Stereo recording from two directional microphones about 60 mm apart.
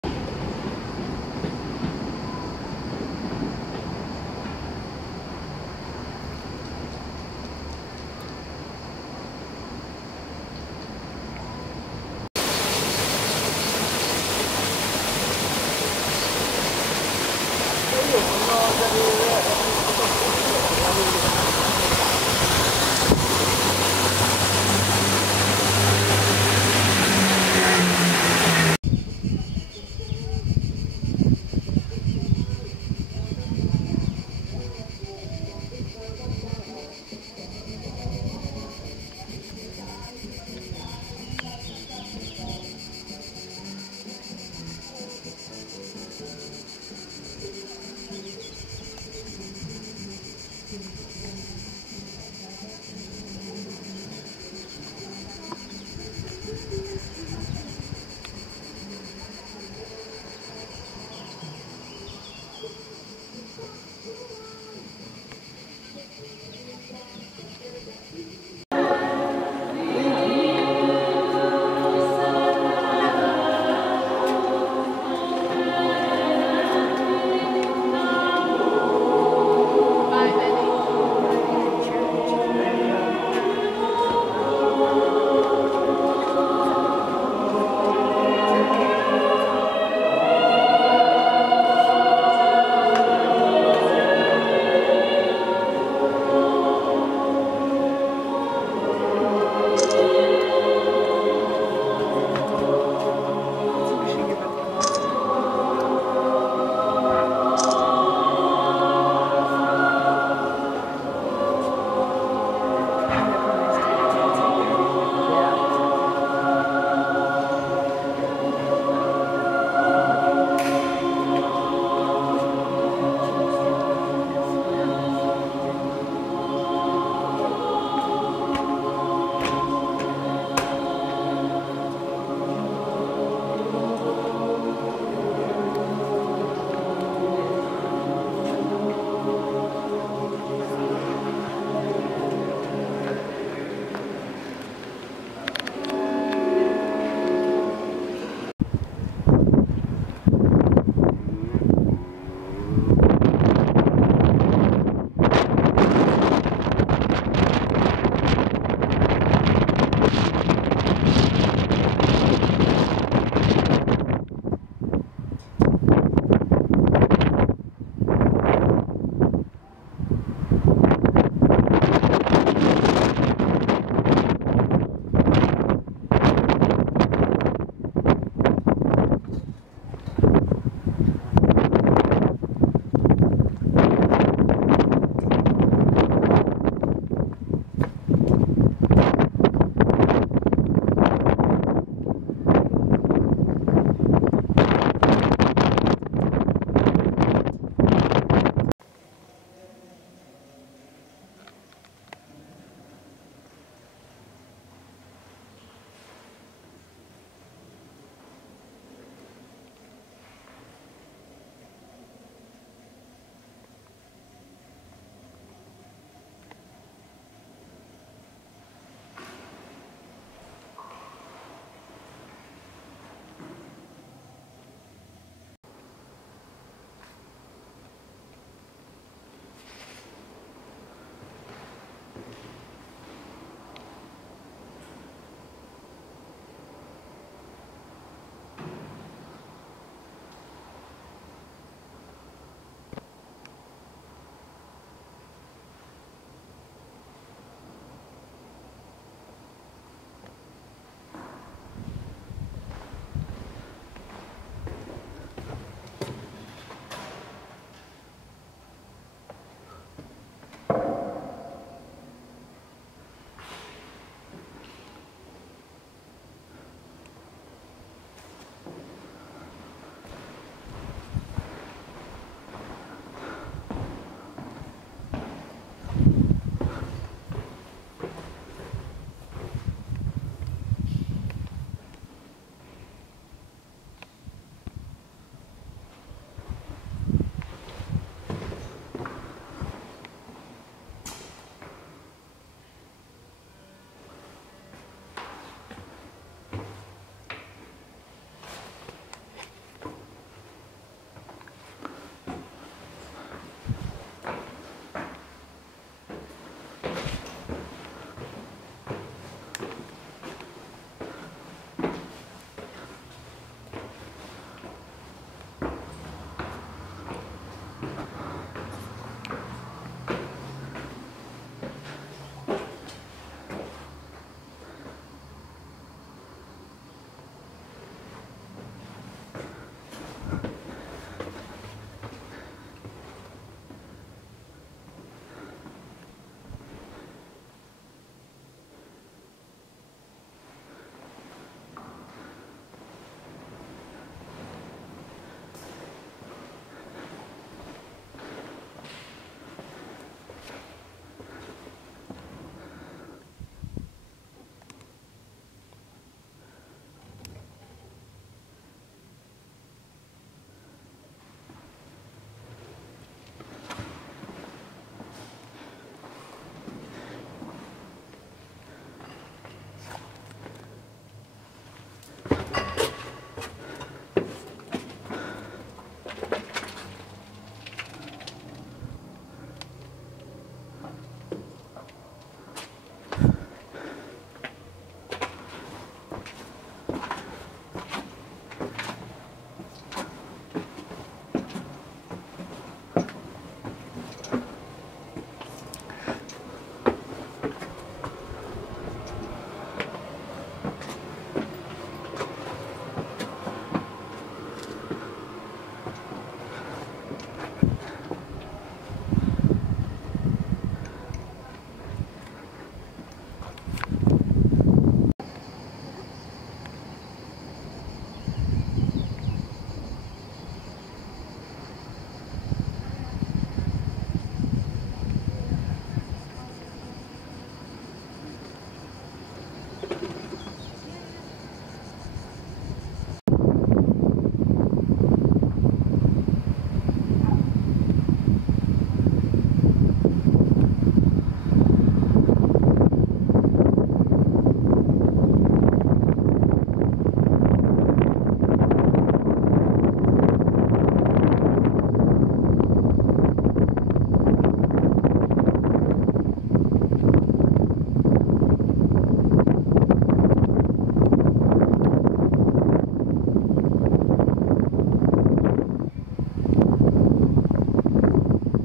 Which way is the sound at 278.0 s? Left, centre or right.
Centre.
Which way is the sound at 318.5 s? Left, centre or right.
Centre.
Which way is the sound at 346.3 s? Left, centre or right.
Centre.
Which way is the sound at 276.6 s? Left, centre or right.
Centre.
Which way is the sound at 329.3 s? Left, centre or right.
Centre.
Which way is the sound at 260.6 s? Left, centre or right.
Centre.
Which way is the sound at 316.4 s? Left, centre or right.
Centre.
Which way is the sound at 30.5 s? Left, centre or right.
Right.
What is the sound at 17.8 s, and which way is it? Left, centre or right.
Waterfall, left.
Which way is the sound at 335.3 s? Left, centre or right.
Centre.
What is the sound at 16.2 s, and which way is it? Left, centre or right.
Waterfall, centre.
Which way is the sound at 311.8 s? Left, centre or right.
Centre.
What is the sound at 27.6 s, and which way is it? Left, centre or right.
Vehicle, centre.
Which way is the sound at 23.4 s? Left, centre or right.
Left.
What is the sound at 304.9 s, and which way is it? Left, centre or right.
Cupboard open or close, centre.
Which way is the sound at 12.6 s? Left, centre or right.
Centre.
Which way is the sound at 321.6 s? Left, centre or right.
Centre.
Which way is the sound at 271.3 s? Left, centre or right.
Centre.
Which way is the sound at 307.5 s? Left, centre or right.
Centre.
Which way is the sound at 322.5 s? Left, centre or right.
Centre.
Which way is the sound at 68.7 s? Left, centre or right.
Centre.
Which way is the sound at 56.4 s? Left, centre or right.
Left.